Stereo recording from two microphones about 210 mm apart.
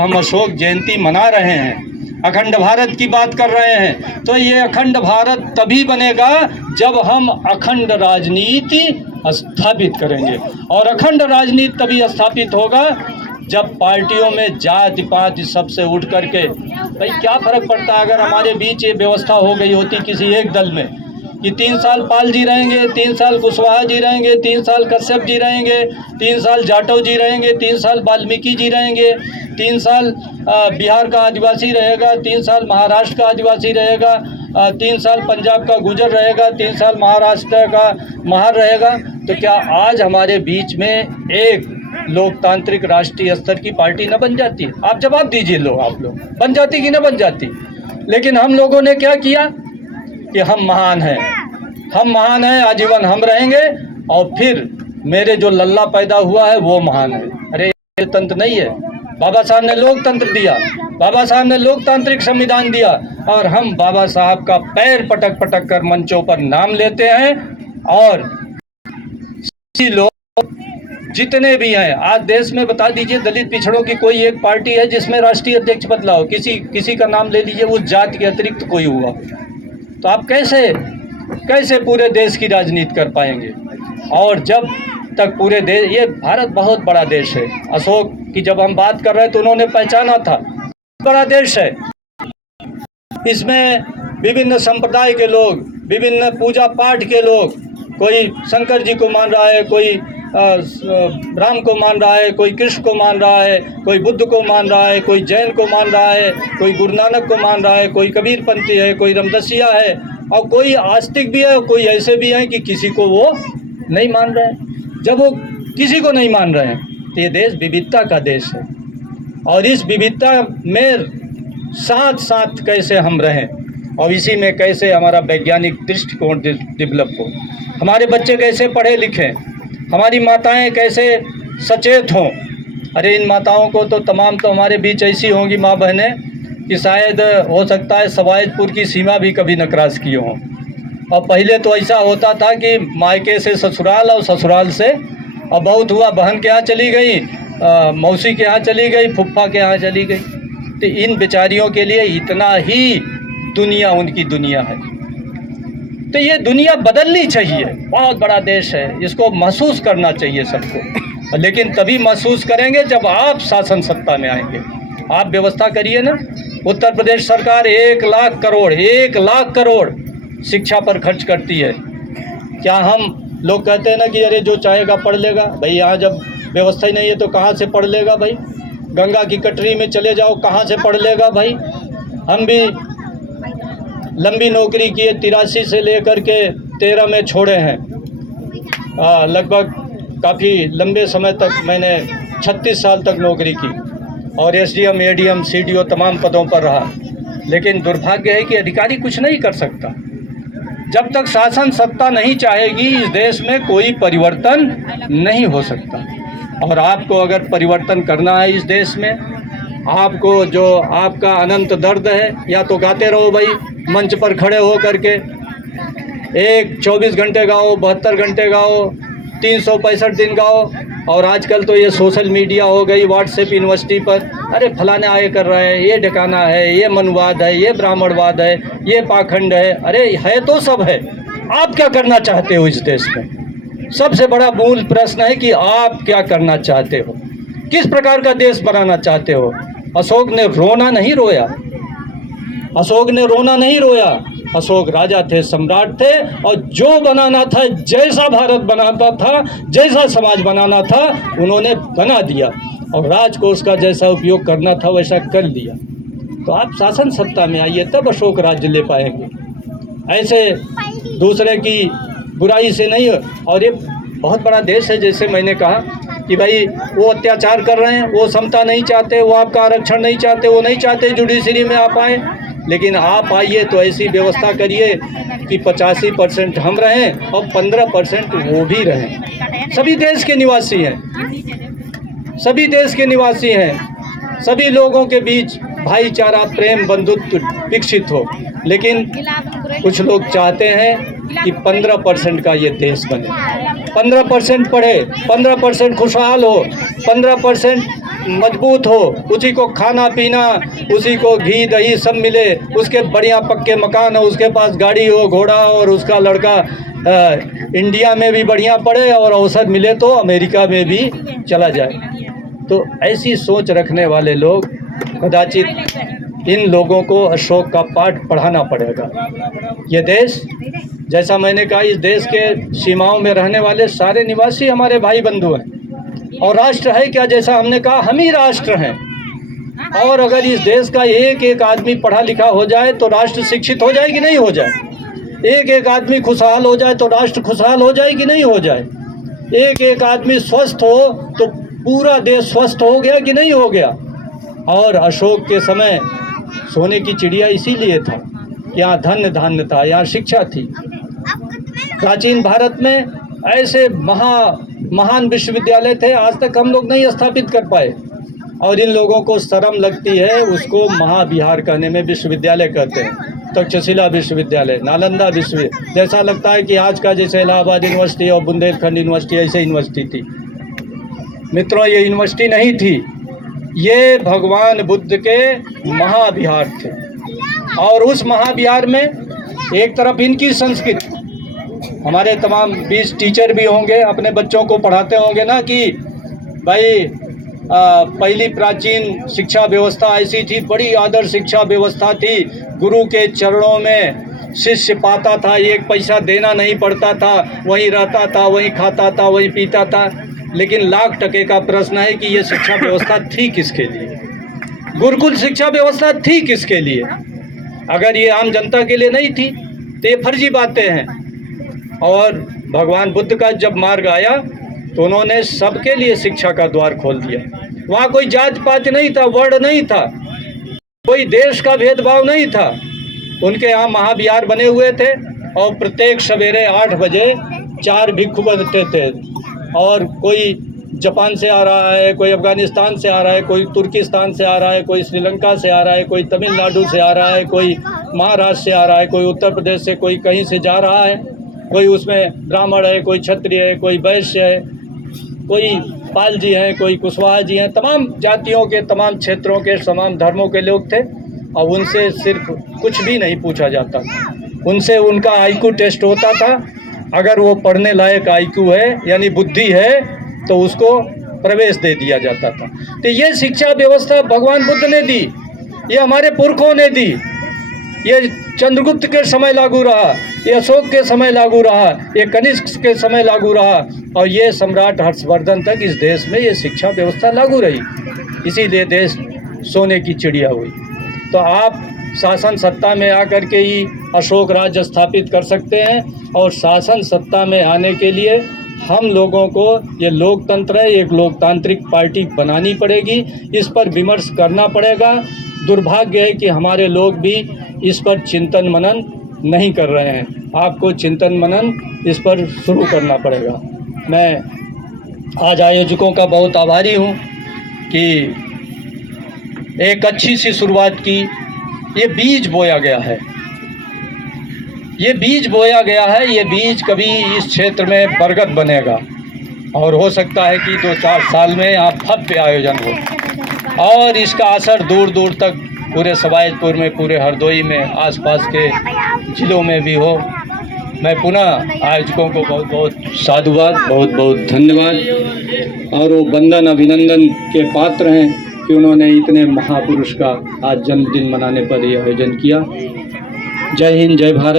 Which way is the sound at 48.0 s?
45° left (ahead or behind).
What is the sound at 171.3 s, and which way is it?
Speech, 55° left (ahead or behind).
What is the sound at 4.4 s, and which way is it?
A man's voice, 70° left (ahead or behind).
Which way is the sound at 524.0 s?
60° left (ahead or behind).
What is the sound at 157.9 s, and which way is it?
A man's voice, 55° left (ahead or behind).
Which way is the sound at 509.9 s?
60° left (ahead or behind).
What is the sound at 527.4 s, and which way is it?
Speech, 60° left (ahead or behind).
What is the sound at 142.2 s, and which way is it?
A man's voice, 55° left (ahead or behind).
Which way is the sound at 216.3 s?
55° left (ahead or behind).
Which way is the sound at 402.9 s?
60° left (ahead or behind).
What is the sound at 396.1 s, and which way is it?
Speech, 60° left (ahead or behind).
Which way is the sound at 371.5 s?
40° left (ahead or behind).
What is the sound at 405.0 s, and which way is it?
A man's voice, 60° left (ahead or behind).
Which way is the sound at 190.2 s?
40° left (ahead or behind).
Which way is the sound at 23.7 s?
40° left (ahead or behind).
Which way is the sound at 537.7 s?
25° left (ahead or behind).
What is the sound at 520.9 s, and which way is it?
Speech, 60° left (ahead or behind).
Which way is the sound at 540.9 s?
15° right (ahead or behind).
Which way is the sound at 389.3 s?
40° left (ahead or behind).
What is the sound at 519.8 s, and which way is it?
A man's voice, 60° left (ahead or behind).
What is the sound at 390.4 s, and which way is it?
A man's voice, 40° left (ahead or behind).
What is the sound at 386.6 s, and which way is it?
A man's voice, 70° left (ahead or behind).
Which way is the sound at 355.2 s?
40° left (ahead or behind).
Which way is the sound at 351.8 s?
50° left (ahead or behind).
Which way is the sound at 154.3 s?
60° left (ahead or behind).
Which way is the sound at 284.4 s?
40° left (ahead or behind).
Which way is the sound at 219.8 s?
55° left (ahead or behind).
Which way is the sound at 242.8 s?
35° left (ahead or behind).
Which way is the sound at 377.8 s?
40° left (ahead or behind).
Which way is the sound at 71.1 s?
45° left (ahead or behind).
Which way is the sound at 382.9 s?
40° left (ahead or behind).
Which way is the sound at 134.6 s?
45° left (ahead or behind).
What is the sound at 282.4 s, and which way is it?
A man's voice, 40° left (ahead or behind).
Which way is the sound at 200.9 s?
60° left (ahead or behind).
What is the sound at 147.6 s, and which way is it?
A man's voice, 55° left (ahead or behind).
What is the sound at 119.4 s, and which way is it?
A man's voice, 40° left (ahead or behind).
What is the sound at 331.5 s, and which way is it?
A man's voice, 40° left (ahead or behind).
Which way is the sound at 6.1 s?
35° left (ahead or behind).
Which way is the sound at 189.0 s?
40° left (ahead or behind).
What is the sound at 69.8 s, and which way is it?
A child's voice, 45° left (ahead or behind).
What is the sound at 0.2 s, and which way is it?
A man's voice, 70° left (ahead or behind).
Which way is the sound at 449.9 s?
35° left (ahead or behind).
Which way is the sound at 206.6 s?
60° left (ahead or behind).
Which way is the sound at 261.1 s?
40° left (ahead or behind).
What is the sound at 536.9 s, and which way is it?
Speech, 50° left (ahead or behind).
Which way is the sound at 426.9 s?
35° left (ahead or behind).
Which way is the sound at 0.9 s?
35° left (ahead or behind).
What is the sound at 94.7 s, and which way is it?
A man's voice, 40° left (ahead or behind).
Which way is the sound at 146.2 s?
55° left (ahead or behind).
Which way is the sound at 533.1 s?
60° left (ahead or behind).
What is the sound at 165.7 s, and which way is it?
Speech, 55° left (ahead or behind).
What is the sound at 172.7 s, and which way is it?
A man's voice, 40° left (ahead or behind).